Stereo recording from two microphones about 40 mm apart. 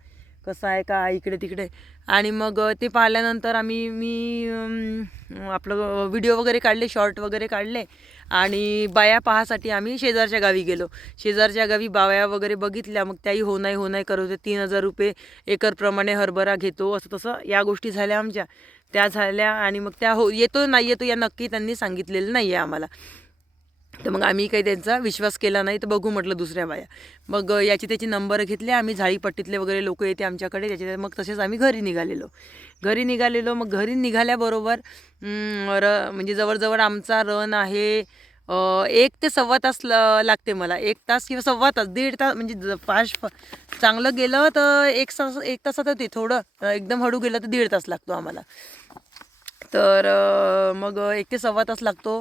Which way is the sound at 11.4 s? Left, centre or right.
Centre.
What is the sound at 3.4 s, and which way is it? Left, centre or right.
Speech, centre.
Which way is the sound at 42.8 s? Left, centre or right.
Centre.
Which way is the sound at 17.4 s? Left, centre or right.
Left.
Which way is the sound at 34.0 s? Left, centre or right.
Centre.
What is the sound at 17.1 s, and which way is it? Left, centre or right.
Speech, left.